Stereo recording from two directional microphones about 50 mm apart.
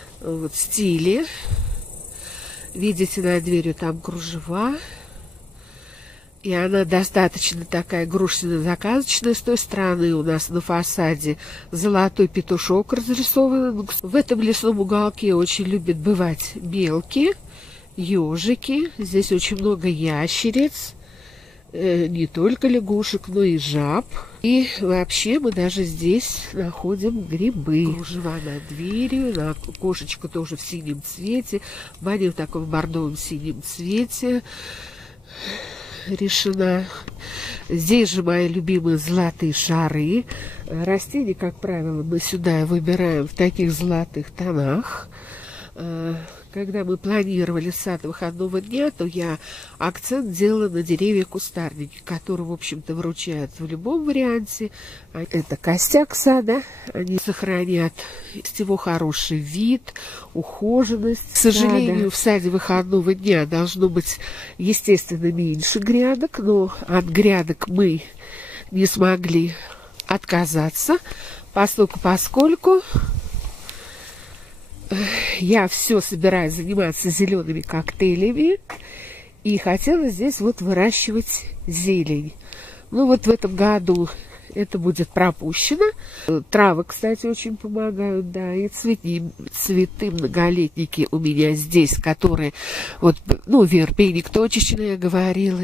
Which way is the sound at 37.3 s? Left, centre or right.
Centre.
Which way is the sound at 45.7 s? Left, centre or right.
Right.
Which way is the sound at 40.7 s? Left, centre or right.
Right.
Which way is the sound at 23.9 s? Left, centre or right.
Centre.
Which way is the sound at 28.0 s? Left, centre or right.
Centre.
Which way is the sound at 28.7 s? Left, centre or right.
Right.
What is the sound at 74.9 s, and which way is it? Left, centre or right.
Speech, centre.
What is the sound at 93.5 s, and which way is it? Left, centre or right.
Speech, right.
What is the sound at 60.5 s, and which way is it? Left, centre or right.
Speech, right.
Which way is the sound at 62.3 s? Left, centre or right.
Right.